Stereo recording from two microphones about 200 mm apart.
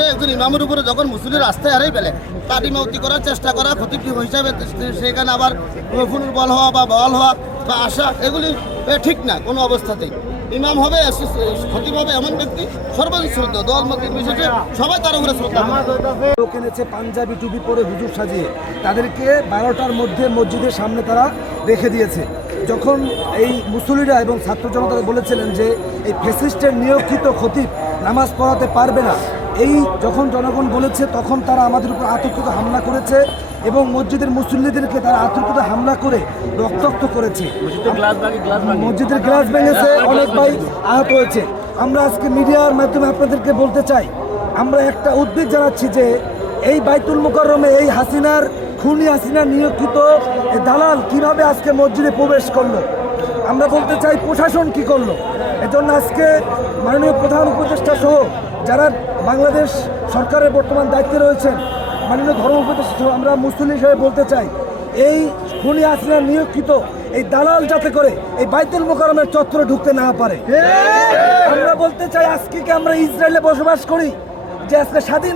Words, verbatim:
একজন ইমামের উপরে যখন মুসলিম রাস্তায় হারাই ফেলে তার ইমামতি করার চেষ্টা করা খতিব হিসাবে সেখানে আবার ফুলুর বল হওয়া বা বল হওয়া বা আশা এগুলি ঠিক না কোনো অবস্থাতেই। ইমাম হবে খতিব হবে এমন ব্যক্তি সর্বাধিক শ্রদ্ধা, দল মত বিশেষে সবাই তার উপরে শ্রদ্ধা কিনেছে পাঞ্জাবি টুপি পরে হুজুর সাজিয়ে, তাদেরকে বারোটার মধ্যে মসজিদের সামনে তারা রেখে দিয়েছে। যখন এই মুসল্লিরা এবং ছাত্র জনতা বলেছিলেন যে এই ফ্যাসিস্টের নিয়োগকৃত খতিব নামাজ পড়াতে পারবে না, এই যখন জনগণ বলেছে তখন তারা আমাদের উপর আতঙ্কিত হামলা করেছে এবং মসজিদের মুসল্লিদেরকে তারা আতঙ্কিত হামলা করে রক্তাক্ত করেছে, মসজিদের গ্লাস ভেঙেছে, অনেক ভাই আহত হয়েছে। আমরা আজকে মিডিয়ার মাধ্যমে আপনাদেরকে বলতে চাই, আমরা একটা উদ্বেগ জানাচ্ছি যে এই বাইতুল মুকাররমে এই হাসিনার খুনি হাসিনার নিয়োগকৃত দালাল কিভাবে আজকে মসজিদে প্রবেশ করলো, আমরা বলতে চাই প্রশাসন কি করলো। এজন্য আজকে মাননীয় প্রধান উপদেষ্টা সহ যারা বাংলাদেশ সরকারের বর্তমান দায়িত্বে রয়েছেন, মাননীয় ধর্ম উপদেষ্টা সহ আমরা মুসলিম হিসেবে বলতে চাই, এই খুনি হাসিনার নিয়োগকৃত এই দালাল যাতে করে এই বাইতুল মুকাররমের চত্বরে ঢুকতে না পারে। আমরা বলতে চাই আজকে কি আমরা ইসরায়েলে বসবাস করি যে আজকে স্বাধীন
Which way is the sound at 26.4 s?
20° left (ahead or behind).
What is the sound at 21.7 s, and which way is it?
Speech, 20° left (ahead or behind).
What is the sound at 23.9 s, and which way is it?
A man's voice, 20° left (ahead or behind).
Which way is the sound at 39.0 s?
20° left (ahead or behind).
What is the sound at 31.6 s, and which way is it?
A man's voice, 20° left (ahead or behind).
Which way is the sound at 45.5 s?
20° left (ahead or behind).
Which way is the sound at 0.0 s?
20° left (ahead or behind).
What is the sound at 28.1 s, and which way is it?
A man's voice, 20° left (ahead or behind).